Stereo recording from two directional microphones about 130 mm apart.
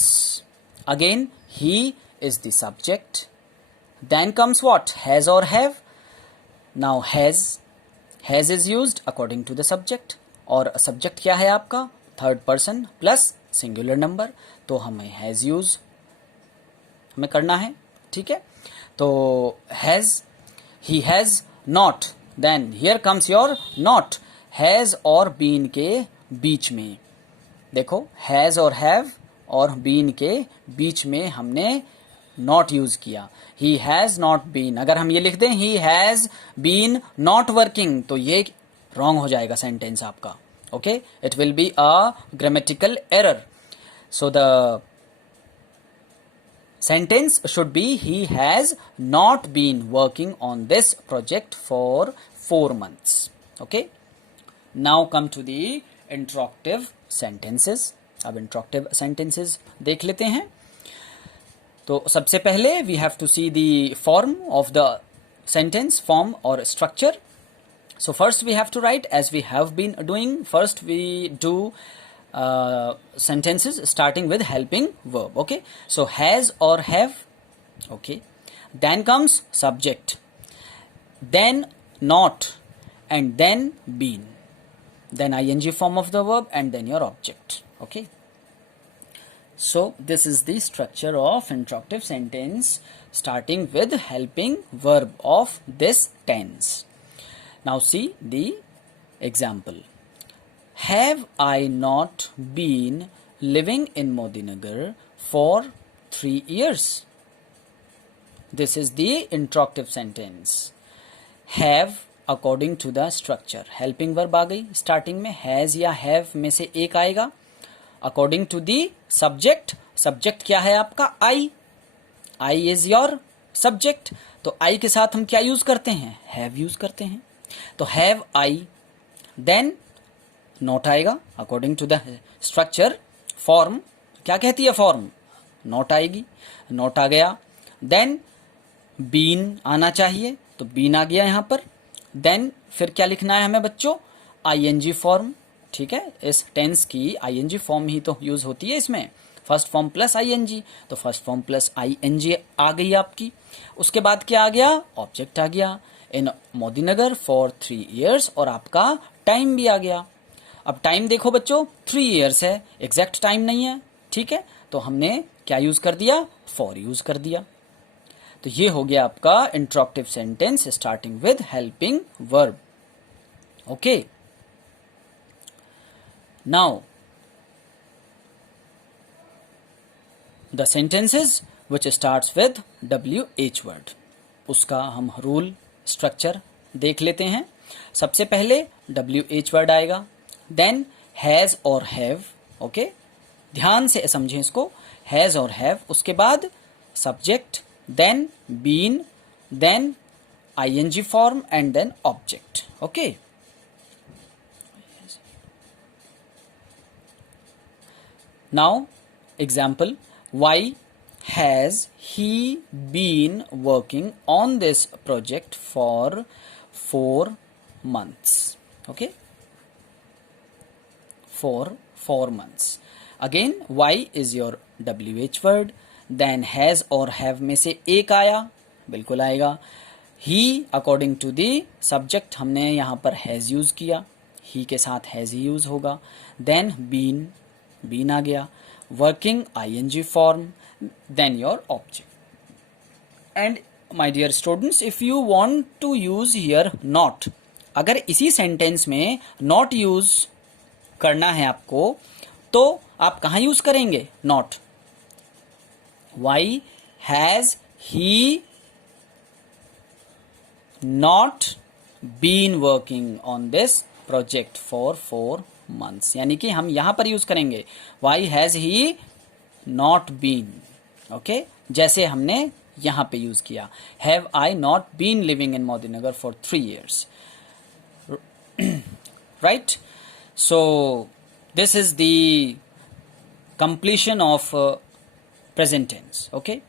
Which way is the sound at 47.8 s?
35° left (ahead or behind).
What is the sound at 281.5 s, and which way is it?
Speech, 50° left (ahead or behind).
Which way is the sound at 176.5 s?
45° left (ahead or behind).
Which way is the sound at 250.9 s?
60° left (ahead or behind).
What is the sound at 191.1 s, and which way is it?
Speech, 50° left (ahead or behind).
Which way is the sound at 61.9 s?
40° left (ahead or behind).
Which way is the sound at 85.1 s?
45° left (ahead or behind).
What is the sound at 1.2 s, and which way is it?
Speech, 35° left (ahead or behind).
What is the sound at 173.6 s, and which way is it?
Speech, 45° left (ahead or behind).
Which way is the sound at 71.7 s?
40° left (ahead or behind).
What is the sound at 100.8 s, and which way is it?
Speech, 45° left (ahead or behind).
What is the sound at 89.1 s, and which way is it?
Speech, 65° left (ahead or behind).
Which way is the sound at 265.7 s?
35° left (ahead or behind).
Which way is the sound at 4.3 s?
25° left (ahead or behind).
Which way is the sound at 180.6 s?
45° left (ahead or behind).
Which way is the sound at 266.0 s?
50° left (ahead or behind).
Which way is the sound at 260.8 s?
50° left (ahead or behind).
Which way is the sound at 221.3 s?
45° left (ahead or behind).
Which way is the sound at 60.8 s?
40° left (ahead or behind).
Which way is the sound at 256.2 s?
55° left (ahead or behind).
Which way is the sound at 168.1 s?
45° left (ahead or behind).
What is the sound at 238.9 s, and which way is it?
Speech, 50° left (ahead or behind).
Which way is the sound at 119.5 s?
45° left (ahead or behind).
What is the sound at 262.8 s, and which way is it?
Speech, 45° left (ahead or behind).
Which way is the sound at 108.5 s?
45° left (ahead or behind).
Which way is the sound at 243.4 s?
70° left (ahead or behind).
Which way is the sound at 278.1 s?
45° left (ahead or behind).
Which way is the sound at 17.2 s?
40° left (ahead or behind).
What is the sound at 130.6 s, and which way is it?
Speech, 50° left (ahead or behind).